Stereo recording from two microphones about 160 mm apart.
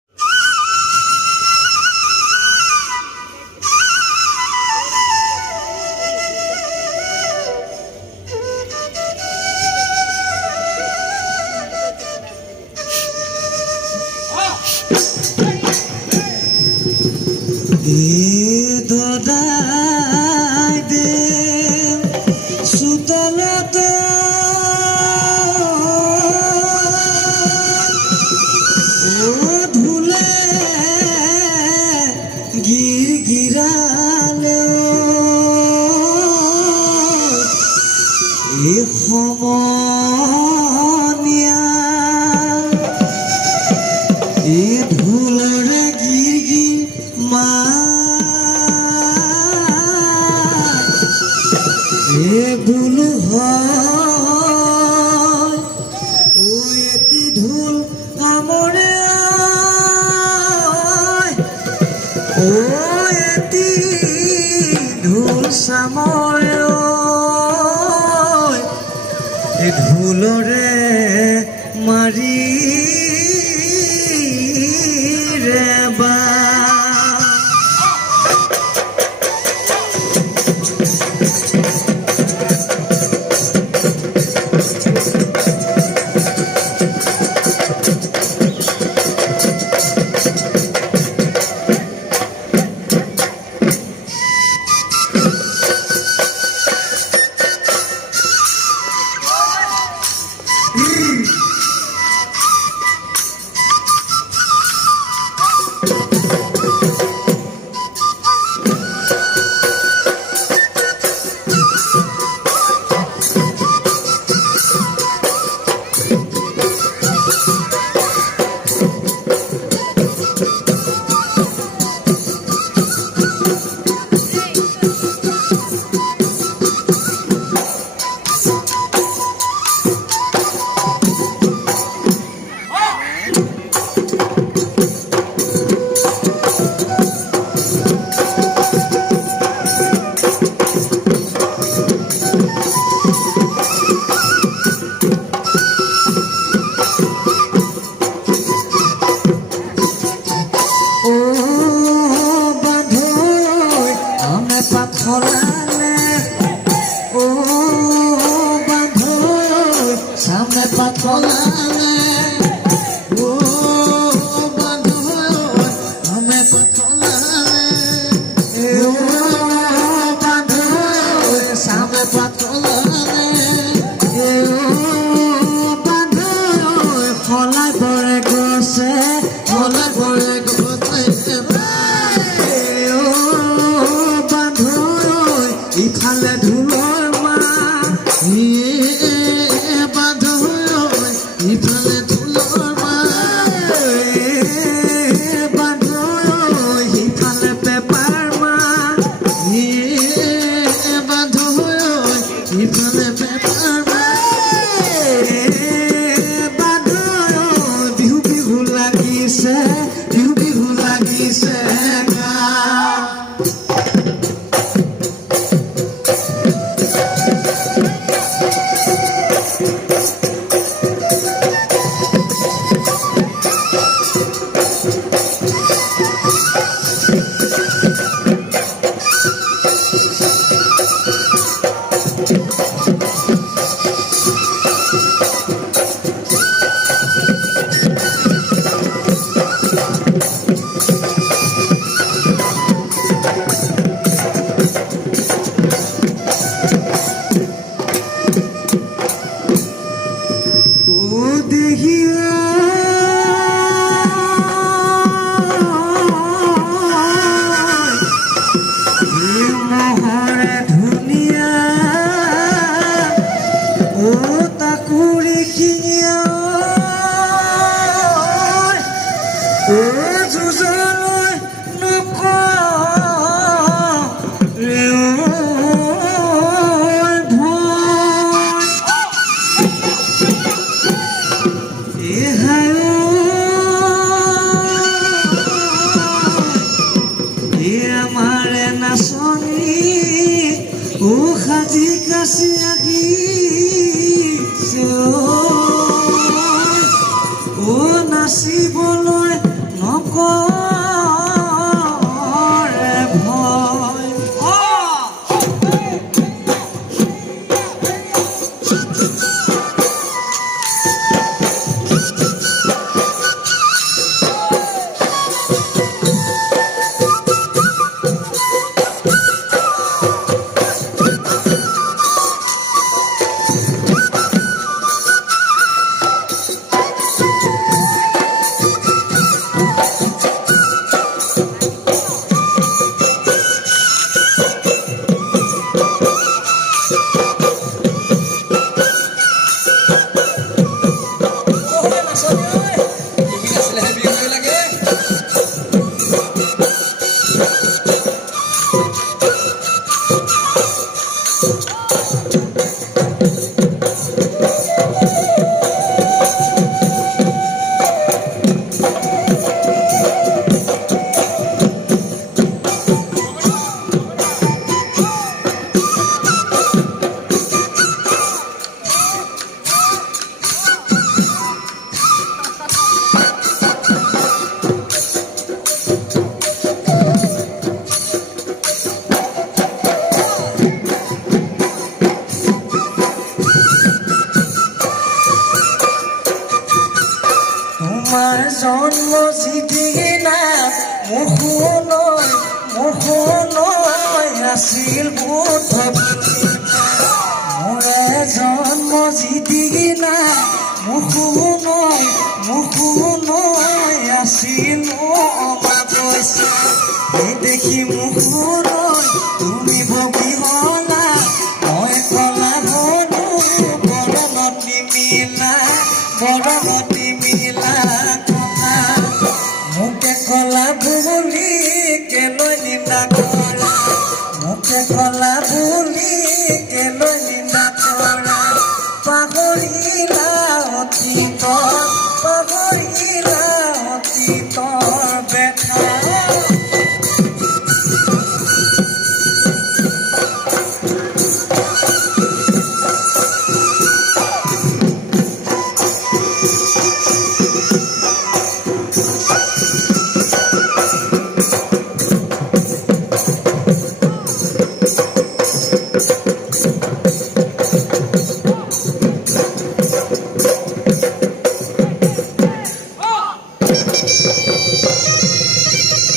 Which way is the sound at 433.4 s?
25° left (ahead or behind).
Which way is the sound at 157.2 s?
30° left (ahead or behind).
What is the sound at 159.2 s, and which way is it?
Music, 40° left (ahead or behind).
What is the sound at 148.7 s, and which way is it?
Music, 25° left (ahead or behind).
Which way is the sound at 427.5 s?
25° left (ahead or behind).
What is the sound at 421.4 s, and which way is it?
Music, 55° left (ahead or behind).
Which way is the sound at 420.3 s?
30° left (ahead or behind).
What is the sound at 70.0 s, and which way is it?
Music, 45° left (ahead or behind).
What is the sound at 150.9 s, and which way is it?
Music, 35° left (ahead or behind).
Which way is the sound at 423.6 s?
20° left (ahead or behind).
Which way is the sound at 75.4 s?
45° left (ahead or behind).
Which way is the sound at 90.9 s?
Centre (ahead or behind).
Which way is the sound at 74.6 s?
45° left (ahead or behind).